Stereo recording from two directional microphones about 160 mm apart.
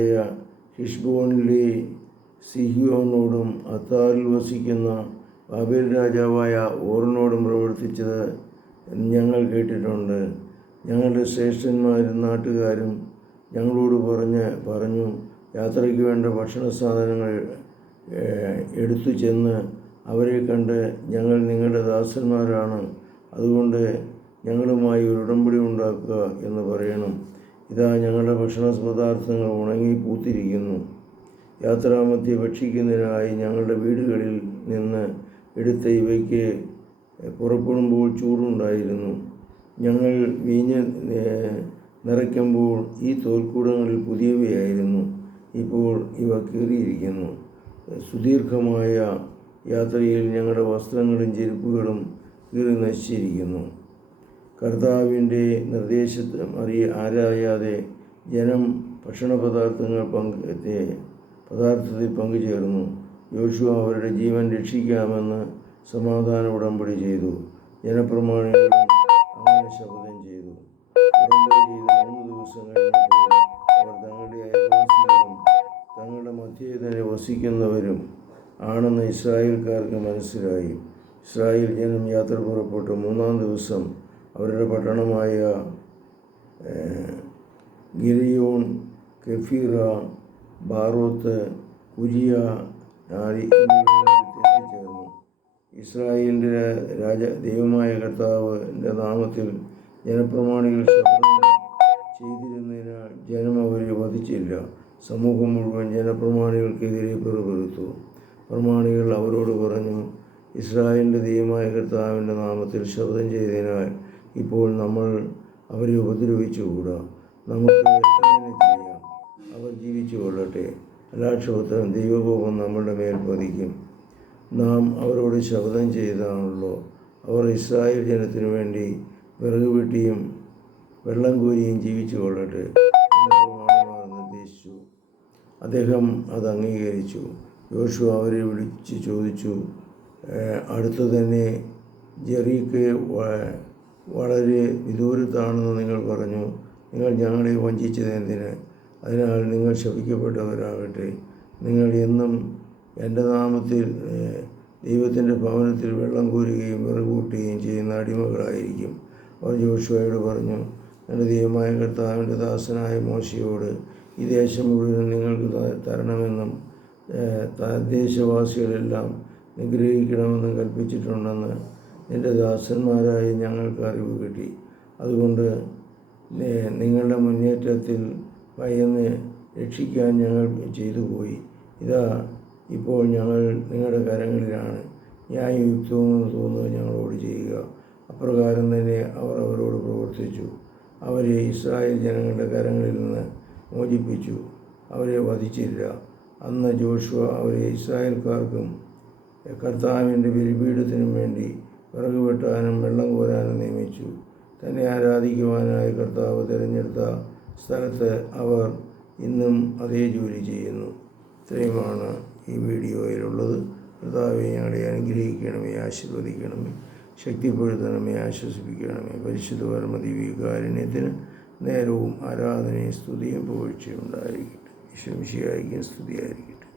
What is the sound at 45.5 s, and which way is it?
Speech, 10° right (ahead or behind).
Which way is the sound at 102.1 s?
10° right (ahead or behind).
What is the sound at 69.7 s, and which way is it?
Telephone dialing, 10° right (ahead or behind).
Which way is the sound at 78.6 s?
10° right (ahead or behind).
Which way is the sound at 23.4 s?
15° right (ahead or behind).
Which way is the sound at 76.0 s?
10° right (ahead or behind).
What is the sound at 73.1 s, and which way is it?
Music, 90° left.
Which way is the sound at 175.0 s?
10° right (ahead or behind).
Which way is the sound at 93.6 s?
90° left.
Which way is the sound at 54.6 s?
10° right (ahead or behind).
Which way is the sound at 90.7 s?
10° right (ahead or behind).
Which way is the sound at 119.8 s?
5° right (ahead or behind).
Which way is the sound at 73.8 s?
10° right (ahead or behind).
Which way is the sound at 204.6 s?
10° right (ahead or behind).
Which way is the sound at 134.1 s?
5° right (ahead or behind).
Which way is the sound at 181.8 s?
10° right (ahead or behind).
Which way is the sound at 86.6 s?
15° right (ahead or behind).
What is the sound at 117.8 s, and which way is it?
Music, 70° left (ahead or behind).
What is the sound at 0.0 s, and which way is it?
Speech, 10° right (ahead or behind).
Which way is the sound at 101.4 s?
90° left.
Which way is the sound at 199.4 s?
10° right (ahead or behind).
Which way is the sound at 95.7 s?
10° right (ahead or behind).